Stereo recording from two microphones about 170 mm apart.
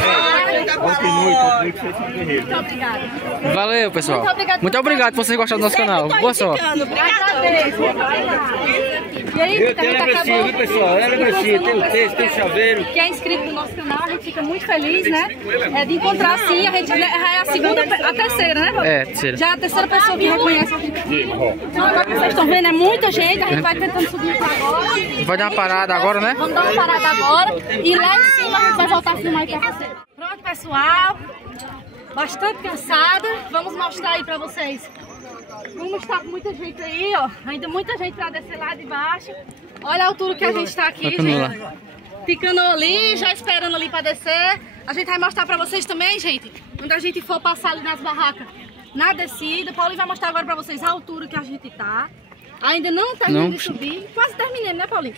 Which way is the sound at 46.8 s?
65° left (ahead or behind).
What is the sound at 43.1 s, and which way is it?
A woman's voice, 20° left (ahead or behind).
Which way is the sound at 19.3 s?
25° left (ahead or behind).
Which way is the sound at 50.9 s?
30° right (ahead or behind).